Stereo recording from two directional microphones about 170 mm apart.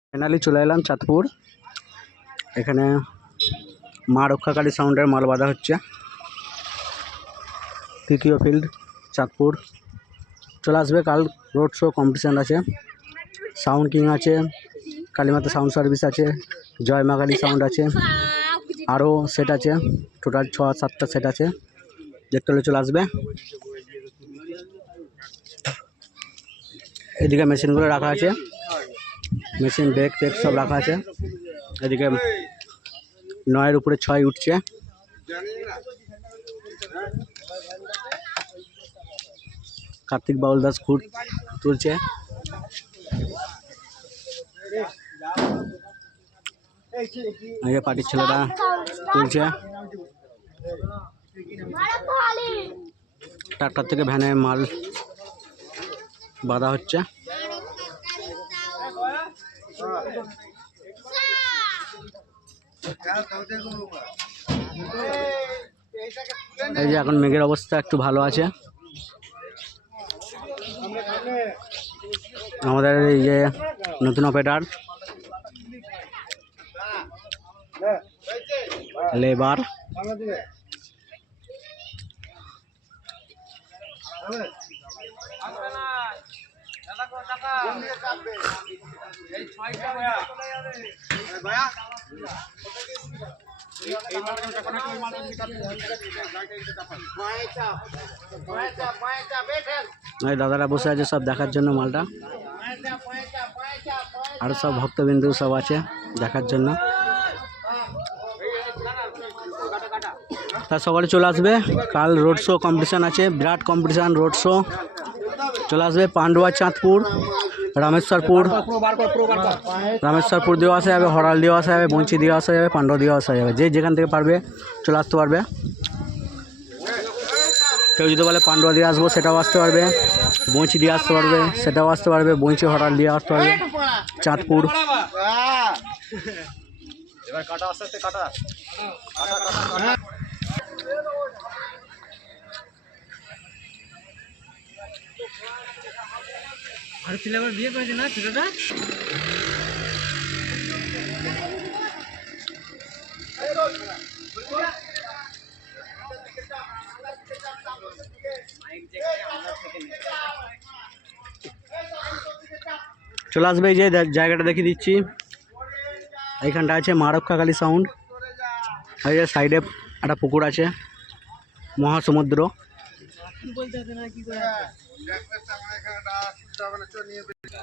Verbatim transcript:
Finally চলে এলাম চাঁদপুর। এখানে মা রক্ষাকালী সাউন্ডের মাল বাঁধা হচ্ছে। তৃতীয় ফিল্ড চাঁদপুর। চলে আসবে, কাল রোড শো কম্পিটিশান আছে, সাউন্ড কিং আছে, কালীমাতা সাউন্ড সার্ভিস আছে, জয় মা কালী সাউন্ড আছে, আরও সেট আছে, টোটাল ছ সাতটা সেট আছে। দেখতে হলে চলে আসবে। এদিকে মেশিনগুলো রাখা আছে, মেশিন ব্রেক টেক সব রাখা আছে। এদিকে নয়ের উপরে ছয় উঠছে। কার্তিক বাউল দাস খুঁট তুলছে। পার্টির ছেলেরা তুলছে। ট্রাক্টর থেকে ভ্যানে মাল বাঁধা হচ্ছে। এই যে এখন মেঘের অবস্থা একটু ভালো আছে। আমাদের এই যে নতুন অপারেটর লেবার দাদারা বসে আছে সব দেখার জন্য মালটা, আর সব ভক্তবিন্দু সব আছে দেখার জন্য। তার সকালে চলে আসবে, কাল রোড শো কম্পিটিশান আছে, বিরাট কম্পিটিশান রোড শো। চলে আসবে পান্ডুয়া, চাঁদপুর, রামেশ্বরপুর, রামেশ্বরপুর দিয়েও আসা যাবে, হরাল দিয়েও আসা যাবে, বঞ্চি দিয়েও আসা যাবে, পান্ডুয়া দিয়েও আসা যাবে। যে যেখান থেকে পারবে চলে আসতে পারবে। কেউ যদি বলে পান্ডুয়া দিয়ে আসবো সেটাও আসতে পারবে, বঞ্চি দিয়ে আসতে পারবে সেটাও আসতে পারবে, বঞ্চি হরাল দিয়ে আসতে পারবে। চাঁদপুর আর ছেলে আবার বিয়ে করেছে না ছেলেটা। চলে আসবে, এই যে জায়গাটা দেখিয়ে দিচ্ছি। এইখানটা আছে মা রক্ষাকালী সাউন্ড। এই যে সাইডে একটা পুকুর আছে, মহাসমুদ্র।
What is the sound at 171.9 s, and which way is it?
Speech, 15° left (ahead or behind).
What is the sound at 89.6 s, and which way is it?
Speech, 5° right (ahead or behind).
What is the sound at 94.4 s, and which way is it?
Speech, 25° right (ahead or behind).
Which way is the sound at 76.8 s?
45° left (ahead or behind).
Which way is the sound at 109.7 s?
20° right (ahead or behind).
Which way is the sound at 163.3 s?
20° left (ahead or behind).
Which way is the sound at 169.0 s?
5° left (ahead or behind).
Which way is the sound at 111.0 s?
Centre (ahead or behind).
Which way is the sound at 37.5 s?
15° right (ahead or behind).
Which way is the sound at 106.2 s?
20° right (ahead or behind).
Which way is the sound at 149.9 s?
90° right.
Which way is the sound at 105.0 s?
10° right (ahead or behind).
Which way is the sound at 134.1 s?
20° left (ahead or behind).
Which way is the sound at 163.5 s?
35° left (ahead or behind).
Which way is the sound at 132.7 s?
5° left (ahead or behind).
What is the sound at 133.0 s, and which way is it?
Speech, 25° left (ahead or behind).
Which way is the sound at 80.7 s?
Centre (ahead or behind).